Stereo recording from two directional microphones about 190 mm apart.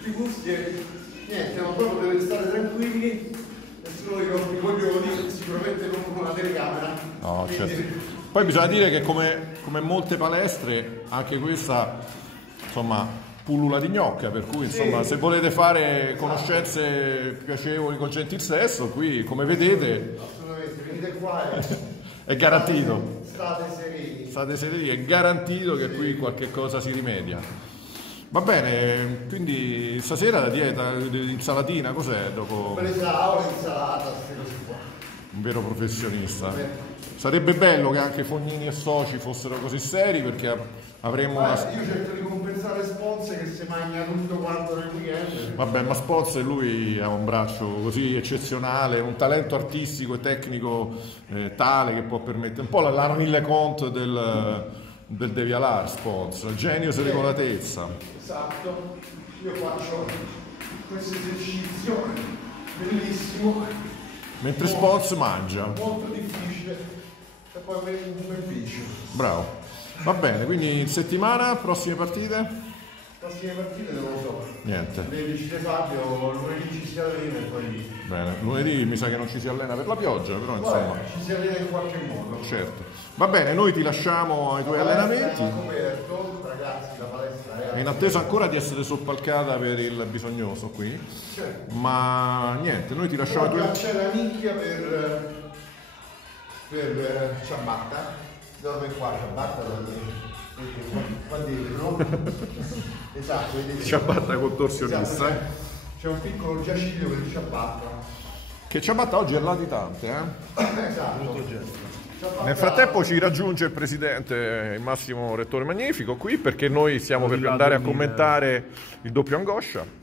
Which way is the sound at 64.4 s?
30° left (ahead or behind).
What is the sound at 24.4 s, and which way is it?
Mantra, 30° left (ahead or behind).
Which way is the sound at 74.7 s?
25° left (ahead or behind).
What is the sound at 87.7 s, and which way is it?
A man's voice, 25° left (ahead or behind).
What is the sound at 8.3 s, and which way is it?
A man's voice, 30° left (ahead or behind).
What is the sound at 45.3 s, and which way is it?
Speech, 30° left (ahead or behind).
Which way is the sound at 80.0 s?
25° left (ahead or behind).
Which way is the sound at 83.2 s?
20° left (ahead or behind).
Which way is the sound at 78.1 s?
25° left (ahead or behind).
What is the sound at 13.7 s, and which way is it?
A man's voice, 25° left (ahead or behind).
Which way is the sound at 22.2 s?
30° left (ahead or behind).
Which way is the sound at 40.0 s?
25° left (ahead or behind).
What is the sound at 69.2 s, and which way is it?
A man's voice, 25° left (ahead or behind).